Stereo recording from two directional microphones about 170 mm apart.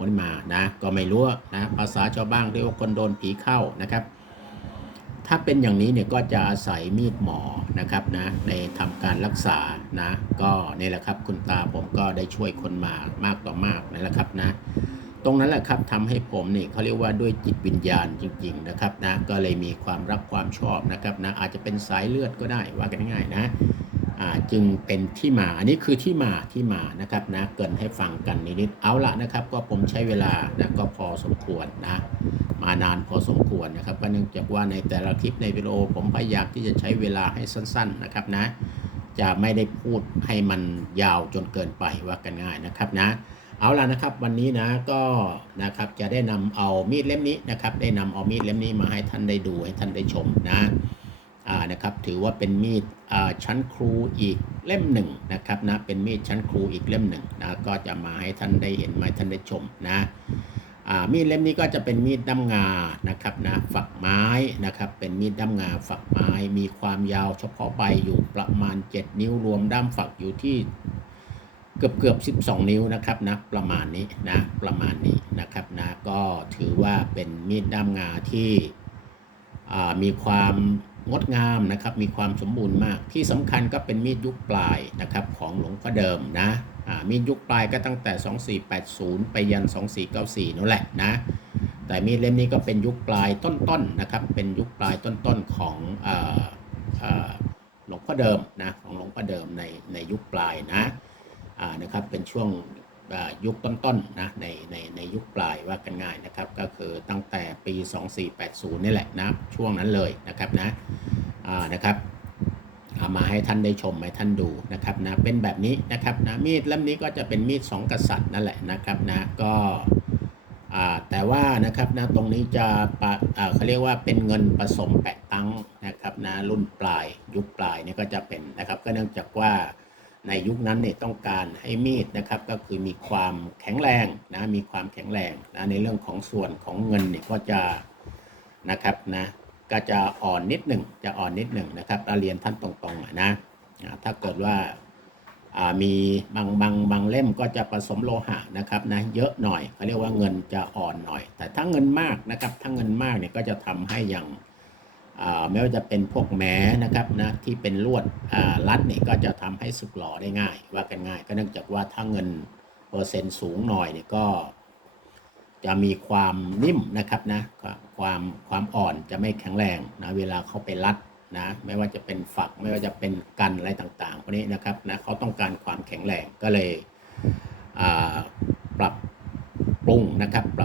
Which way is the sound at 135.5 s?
40° right (ahead or behind).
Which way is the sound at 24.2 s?
50° right (ahead or behind).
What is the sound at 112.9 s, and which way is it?
Speech, 45° right (ahead or behind).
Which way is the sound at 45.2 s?
45° right (ahead or behind).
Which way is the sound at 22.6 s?
45° right (ahead or behind).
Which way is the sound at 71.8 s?
45° right (ahead or behind).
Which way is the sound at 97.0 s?
50° right (ahead or behind).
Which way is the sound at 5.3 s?
50° right (ahead or behind).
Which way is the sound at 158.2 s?
45° right (ahead or behind).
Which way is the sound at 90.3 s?
50° right (ahead or behind).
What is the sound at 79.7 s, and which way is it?
Speech, 45° right (ahead or behind).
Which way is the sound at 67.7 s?
45° right (ahead or behind).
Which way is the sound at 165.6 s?
45° right (ahead or behind).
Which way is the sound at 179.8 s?
50° right (ahead or behind).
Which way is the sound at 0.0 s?
50° right (ahead or behind).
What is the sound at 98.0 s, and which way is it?
Speech, 50° right (ahead or behind).